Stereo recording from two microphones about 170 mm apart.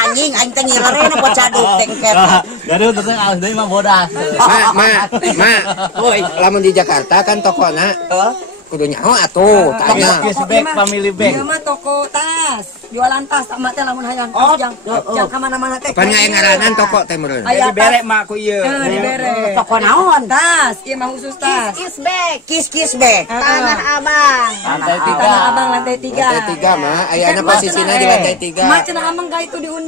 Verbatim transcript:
Anjing aing teh ngirarena bocah duk tengket. Gaduh teh alus deui mah bodas. Ma, ma, ma. Woi, lamun di Jakarta kan tokona. Heeh. Kudu nyaho atuh, tanya. Toko bag, family bag. Ieu mah toko tas. Jualan tas sama teh lamun hayang jang jang ka mana-mana teh. Pan ngaranan toko teh meureun. Aya dibere mah ku ieu. Heeh, dibere. Toko naon? Tas, ieu mah khusus tas. Kiss bag, kiss-kiss bag. Tanah Abang. Lantai tiga. Tanah Abang lantai tiga. Lantai tiga mah aya posisina di lantai tiga. Macam Abang ka itu di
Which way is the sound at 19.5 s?
20° right (ahead or behind).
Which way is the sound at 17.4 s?
Centre (ahead or behind).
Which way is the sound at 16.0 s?
80° left.